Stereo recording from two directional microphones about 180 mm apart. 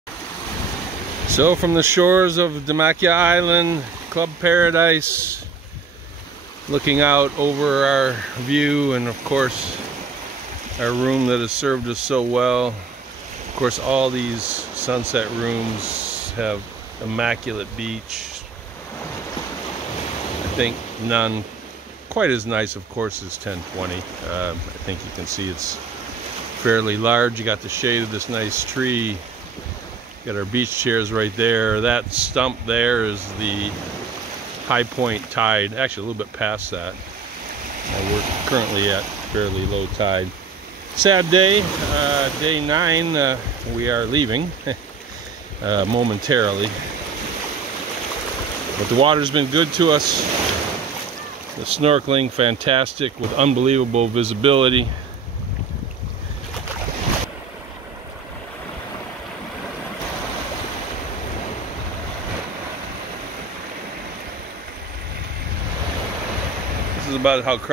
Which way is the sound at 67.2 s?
5° right (ahead or behind).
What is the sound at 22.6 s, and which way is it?
Speech, 10° right (ahead or behind).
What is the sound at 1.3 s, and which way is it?
Speech, 10° right (ahead or behind).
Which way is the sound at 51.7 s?
35° right (ahead or behind).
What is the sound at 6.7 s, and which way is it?
Speech, 10° right (ahead or behind).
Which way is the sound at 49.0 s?
25° right (ahead or behind).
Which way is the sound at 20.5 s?
10° right (ahead or behind).